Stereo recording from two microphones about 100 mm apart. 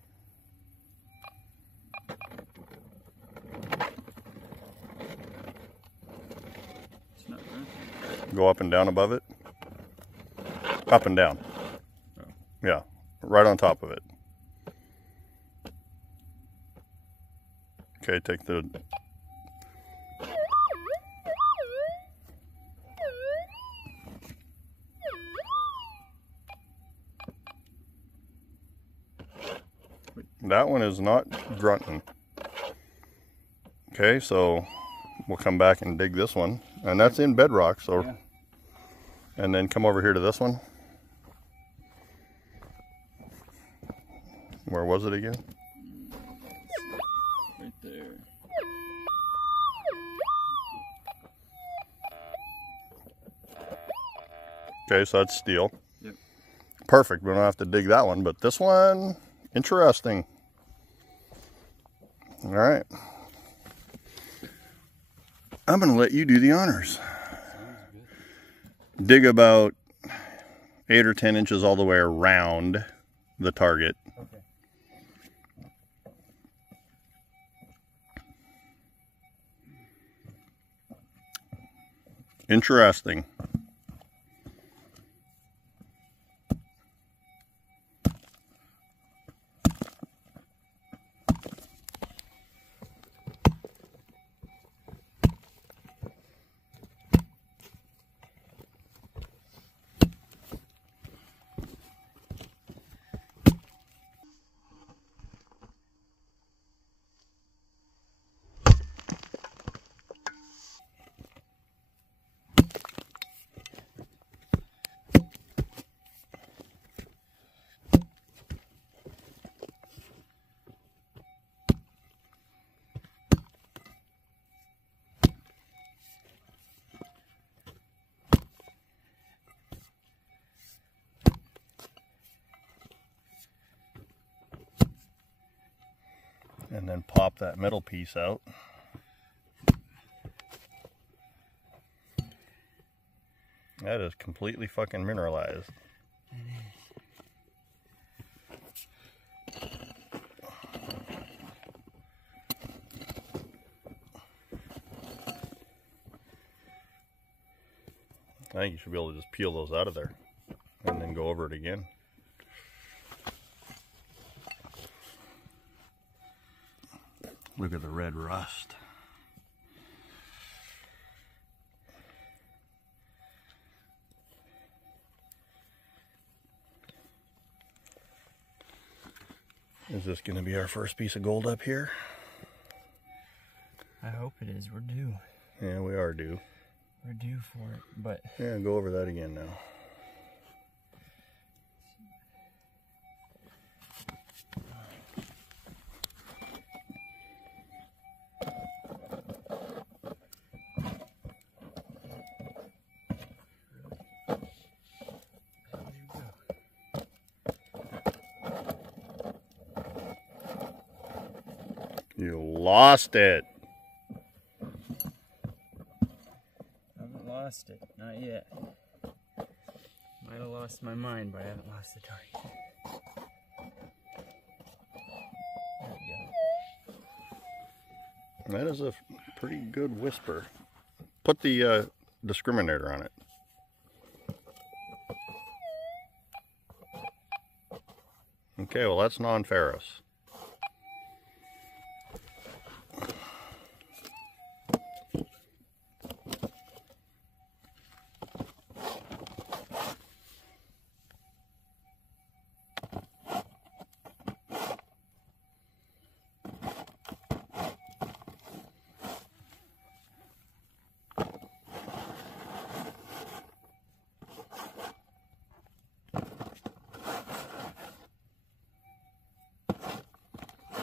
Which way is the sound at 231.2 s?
15° right (ahead or behind).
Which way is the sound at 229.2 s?
Centre (ahead or behind).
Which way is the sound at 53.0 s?
15° right (ahead or behind).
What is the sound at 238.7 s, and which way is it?
Speech, 5° right (ahead or behind).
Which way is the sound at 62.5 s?
30° right (ahead or behind).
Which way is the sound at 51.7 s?
45° right (ahead or behind).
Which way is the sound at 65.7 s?
20° right (ahead or behind).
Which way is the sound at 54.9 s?
20° right (ahead or behind).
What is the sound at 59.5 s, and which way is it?
Speech, 20° right (ahead or behind).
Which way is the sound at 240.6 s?
25° left (ahead or behind).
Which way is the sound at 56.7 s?
40° right (ahead or behind).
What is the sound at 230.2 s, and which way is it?
Speech, 15° left (ahead or behind).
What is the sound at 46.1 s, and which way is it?
Music, 40° right (ahead or behind).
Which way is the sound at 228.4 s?
5° right (ahead or behind).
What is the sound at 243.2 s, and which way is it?
Sniff, 5° right (ahead or behind).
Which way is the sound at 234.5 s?
20° left (ahead or behind).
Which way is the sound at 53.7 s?
55° right (ahead or behind).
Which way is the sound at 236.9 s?
20° left (ahead or behind).